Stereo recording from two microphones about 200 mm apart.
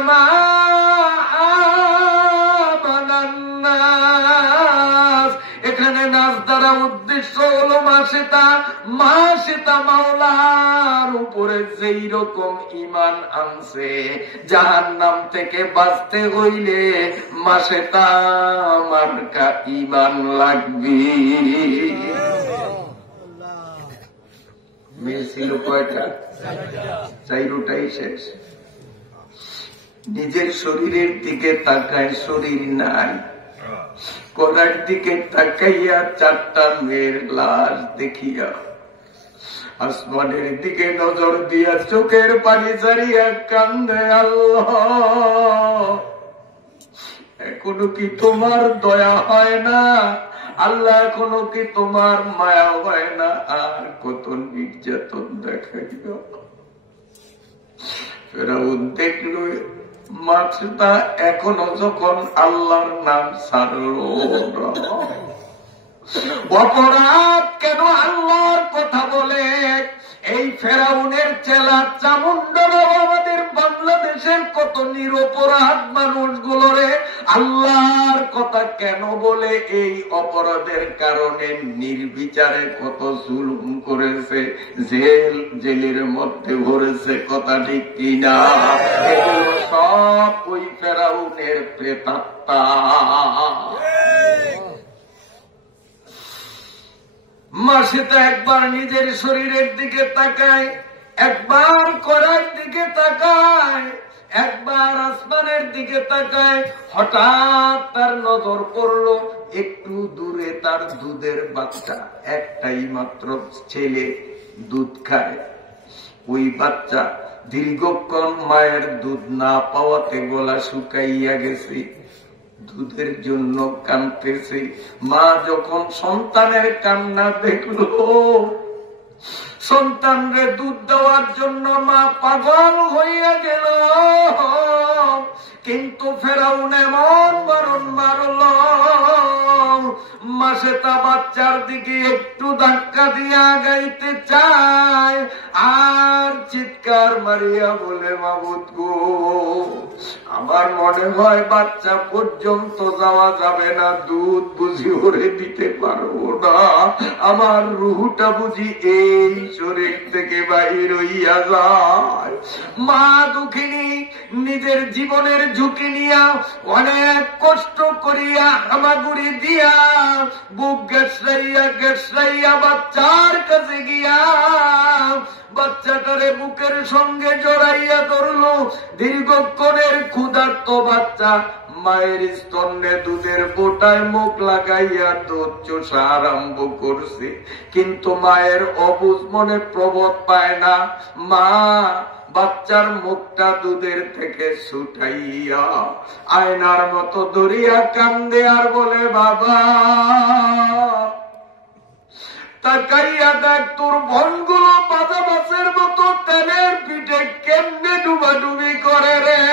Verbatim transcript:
এখানে নাচ দ্বারা উদ্দেশ্য হলো মাসেতা মাসেতা মাওলার উপরে যেই রকম ঈমান আনছে জাহান্নাম থেকে বাঁচতে হইলে মাসেতা মার্কা ঈমান লাগবে। মিল ছিল কয়টা? চাইরোটাই শেষ। নিজের শরীরের দিকে তাকায়, শরীর নাই। কলার দিকে তাকাইয়া চারটা মেয়ের লাশ দেখিয়া, আসমানের দিকে নজর দিয়া চোখের পানি ছাড়িয়া কান্দে, আল্লাহ এখনো কি তোমার দয়া হয় না? আল্লাহ এখনো কি তোমার মায়া হয় না? আর কত নির্যাতন দেখাইল। ফেরাউন দেখল মাছটা এখনো যখন আল্লাহর নাম ছাড়ল, অপরাধ কেন আল্লাহর কথা বলে। এই ফেরাউনের চেলা চামুন্ডারাও আমাদের বাংলাদেশের কত নিরপরাধ মানুষগুলোরে আল্লাহর কথা কেন বলে? এই অপরাধের কারণে নির্বিচারে কত জুলুম করেছে, জেল জেলের মধ্যে ভরেছে, কথা ঠিক কিনা? এগুলো সব ওই ফেরাউনের প্রেতাত্মা। মাসেতা একবার নিজের শরীরের দিকে তাকায়, একবার কড়ার দিকে তাকায়, একবার আসমানের দিকে তাকায়। হঠাৎ তার নজর পড়ল একটু দূরে তার দুধের বাচ্চা, একটাই মাত্র ছেলে দুধ খায়। ওই বাচ্চা দীর্ঘক্ষণ মায়ের দুধ না পাওয়াতে গলা শুকাইয়া গেছে, দুধের জন্য কাঁদতেছে। মা যখন সন্তানের কান্না দেখলো, সন্তানরে দুধ দেওয়ার জন্য মা পাগল হইয়া গেল। কিন্তু ফেরাউন এমন মারণ মারল, মাসেতা বাচ্চার দিকে একটু ধাক্কা দিয়া গাইতে চায়, আর চিৎকার মারিয়া বলে, মাবুদ গো, আমার মনে হয় বাচ্চা পর্যন্ত যাওয়া যাবে না, দুধ বুঝি ওরে দিতে পারবো না, আমার রুহটা বুঝি এই শরীর থেকে বাহির হইয়া যায়। মা দুঃখিনী নিজের জীবনের ঝুঁকি নিয়া অনেক কষ্ট করিয়া হামাগুড়ি দিয়া বুক গেছরাইয়া গেছরাইয়া বাচ্চার কাছে গিয়া বাচ্চাটারে বুকের সঙ্গে জড়াইয়া ধরল। দীর্ঘক্ষণের ক্ষুধার্ত বাচ্চা মায়ের স্তন্যে দুধের বোটায় মুখ লাগাইয়া দুধ চোষা আরম্ভ করছে, কিন্তু মায়ের অবুঝ মনে প্রবোধ পায় না। মা বাচ্চার মুখটা দুধের থেকে ছুটাইয়া আয়নার মতো ধরিয়া কান্দে আর বলে, বাবা তাকাইয়া দেখ তোর ভনগুলো বাজা মাছের মতো তেলের পিঠে কেমনে ডুবাডুবি করে রে।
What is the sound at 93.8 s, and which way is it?
Sheep, 65° right (ahead or behind).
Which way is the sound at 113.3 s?
30° left (ahead or behind).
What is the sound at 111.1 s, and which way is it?
Speech, 30° left (ahead or behind).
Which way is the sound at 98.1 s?
25° left (ahead or behind).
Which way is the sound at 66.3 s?
30° left (ahead or behind).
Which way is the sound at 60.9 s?
30° left (ahead or behind).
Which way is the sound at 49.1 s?
25° left (ahead or behind).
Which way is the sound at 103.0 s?
30° left (ahead or behind).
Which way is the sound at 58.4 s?
30° left (ahead or behind).